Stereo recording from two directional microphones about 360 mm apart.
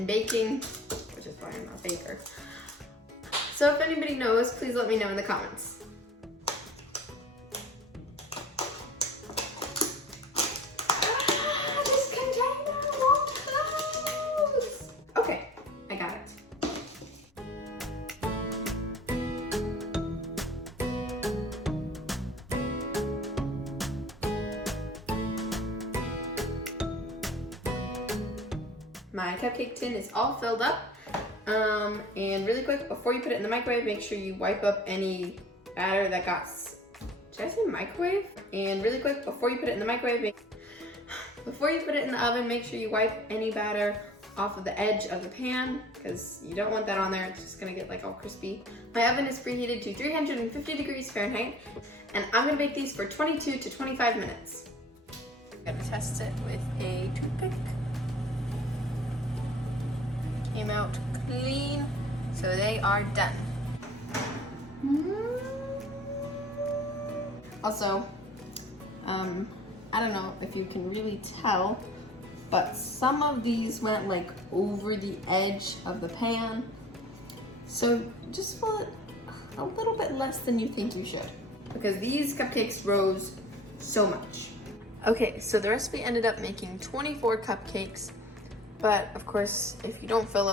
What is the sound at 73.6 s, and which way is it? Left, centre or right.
A woman's voice, centre.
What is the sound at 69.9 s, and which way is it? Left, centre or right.
A woman's voice, centre.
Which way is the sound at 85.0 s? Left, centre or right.
Centre.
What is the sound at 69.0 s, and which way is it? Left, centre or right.
Music, centre.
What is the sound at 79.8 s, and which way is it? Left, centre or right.
A woman's voice, centre.